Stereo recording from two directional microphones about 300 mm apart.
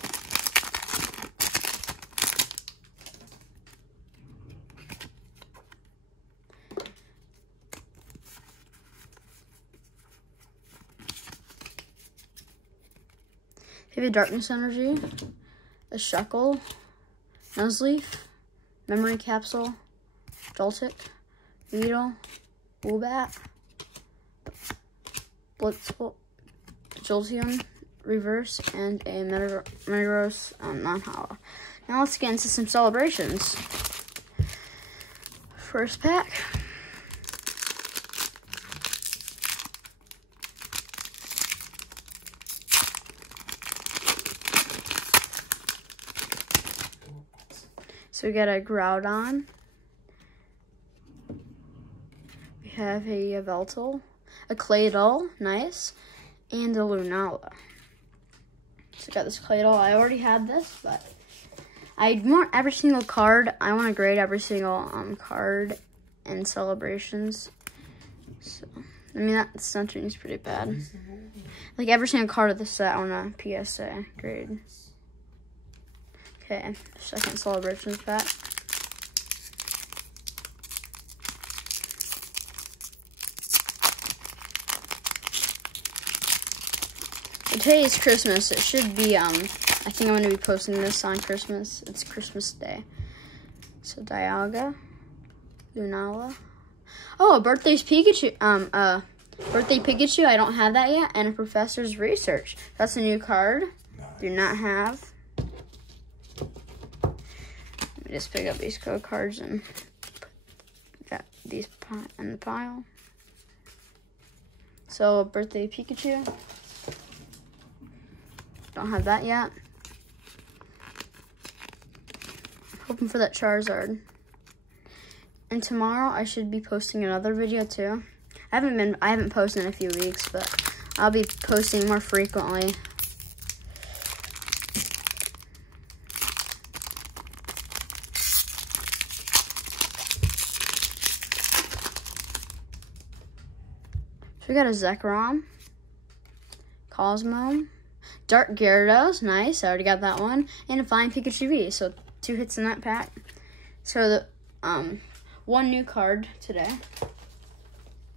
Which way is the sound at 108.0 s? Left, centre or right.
Centre.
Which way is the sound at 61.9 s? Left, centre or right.
Centre.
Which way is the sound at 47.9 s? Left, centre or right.
Centre.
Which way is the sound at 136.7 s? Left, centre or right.
Centre.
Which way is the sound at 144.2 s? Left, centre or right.
Centre.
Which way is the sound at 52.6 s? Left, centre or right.
Centre.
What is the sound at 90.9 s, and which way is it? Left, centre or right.
Speech, centre.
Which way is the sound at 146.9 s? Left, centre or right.
Centre.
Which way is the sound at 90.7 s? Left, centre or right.
Centre.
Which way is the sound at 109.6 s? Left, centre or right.
Centre.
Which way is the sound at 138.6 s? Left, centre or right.
Centre.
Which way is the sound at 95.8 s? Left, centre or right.
Centre.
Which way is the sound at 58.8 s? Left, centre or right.
Centre.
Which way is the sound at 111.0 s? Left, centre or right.
Centre.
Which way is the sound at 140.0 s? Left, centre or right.
Centre.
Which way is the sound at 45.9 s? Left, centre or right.
Centre.